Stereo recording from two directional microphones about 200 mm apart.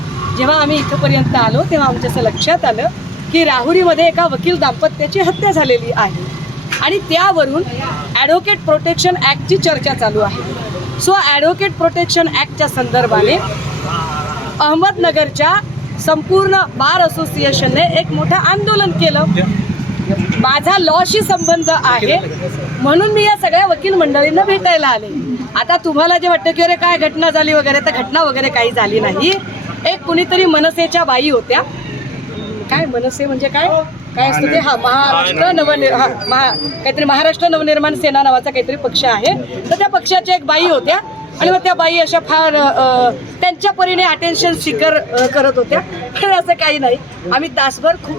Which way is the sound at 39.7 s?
30° left (ahead or behind).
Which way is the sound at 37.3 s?
5° left (ahead or behind).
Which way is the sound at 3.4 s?
30° left (ahead or behind).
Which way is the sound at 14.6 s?
30° left (ahead or behind).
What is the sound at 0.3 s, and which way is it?
Speech, 25° left (ahead or behind).